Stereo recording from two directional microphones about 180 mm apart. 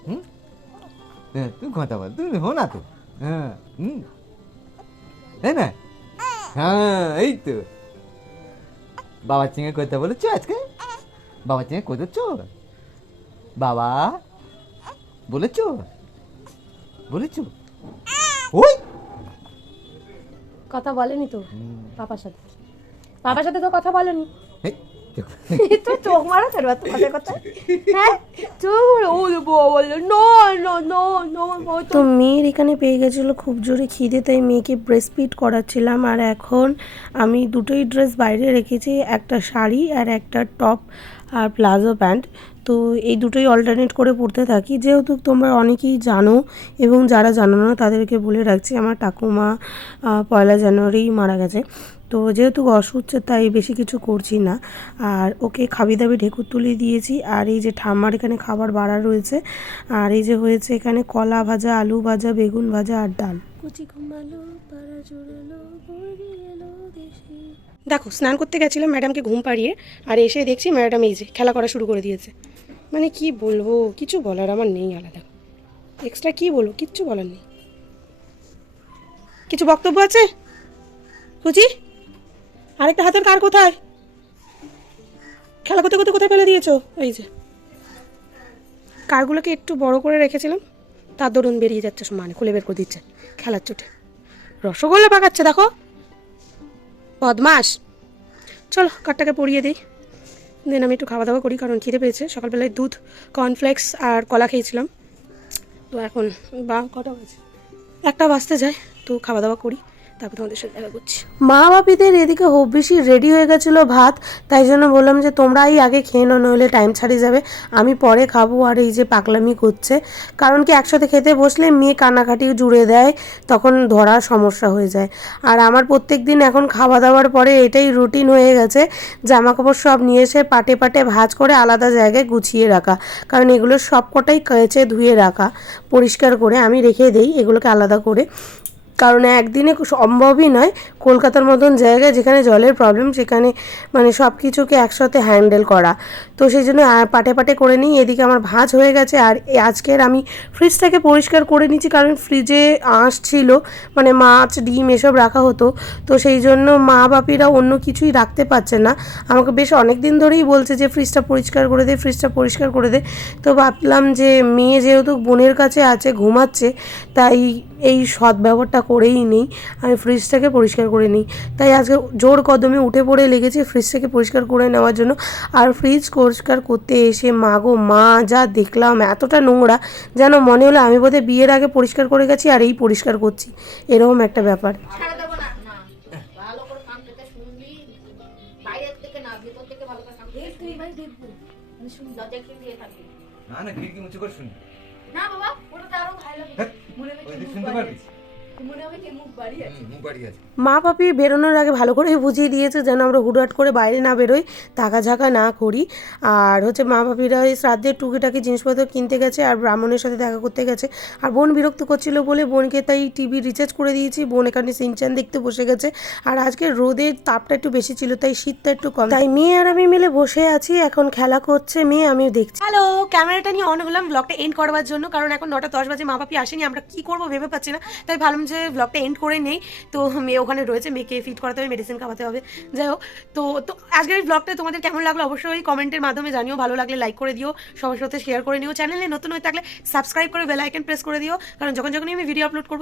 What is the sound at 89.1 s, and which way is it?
A woman's voice, 15° right (ahead or behind).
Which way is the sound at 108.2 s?
15° right (ahead or behind).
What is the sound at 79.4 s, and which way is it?
Speech, 10° right (ahead or behind).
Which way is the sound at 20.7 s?
20° left (ahead or behind).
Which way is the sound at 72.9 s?
20° left (ahead or behind).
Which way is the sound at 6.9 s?
Centre (ahead or behind).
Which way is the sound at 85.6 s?
35° right (ahead or behind).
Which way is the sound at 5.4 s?
Centre (ahead or behind).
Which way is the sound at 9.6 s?
Centre (ahead or behind).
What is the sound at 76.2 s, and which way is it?
Speech, 15° left (ahead or behind).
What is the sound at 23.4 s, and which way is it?
Speech, 20° left (ahead or behind).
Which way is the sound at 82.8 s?
35° right (ahead or behind).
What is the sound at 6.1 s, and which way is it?
Music, centre (ahead or behind).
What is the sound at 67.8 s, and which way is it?
A woman's voice, 5° right (ahead or behind).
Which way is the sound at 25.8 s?
10° left (ahead or behind).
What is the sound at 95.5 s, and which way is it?
Speech, 35° right (ahead or behind).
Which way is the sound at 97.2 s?
25° right (ahead or behind).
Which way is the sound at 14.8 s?
Centre (ahead or behind).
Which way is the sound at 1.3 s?
Centre (ahead or behind).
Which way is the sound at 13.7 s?
5° right (ahead or behind).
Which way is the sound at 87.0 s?
30° right (ahead or behind).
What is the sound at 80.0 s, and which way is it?
Speech, 20° right (ahead or behind).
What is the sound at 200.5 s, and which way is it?
Speech, 20° left (ahead or behind).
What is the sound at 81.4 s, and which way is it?
Speech, 30° right (ahead or behind).